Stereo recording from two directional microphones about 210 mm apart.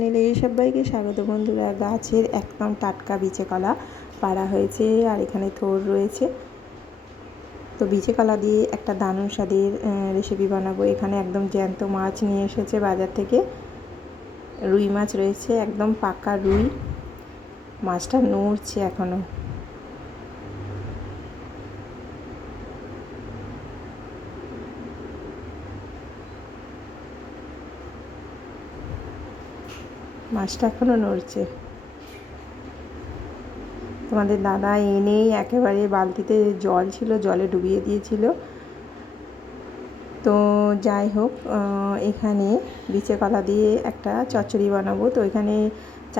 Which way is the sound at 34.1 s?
10° right (ahead or behind).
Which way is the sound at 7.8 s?
15° left (ahead or behind).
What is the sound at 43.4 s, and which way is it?
A woman's voice, 10° left (ahead or behind).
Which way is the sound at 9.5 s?
10° left (ahead or behind).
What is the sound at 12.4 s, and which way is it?
A woman's voice, 5° left (ahead or behind).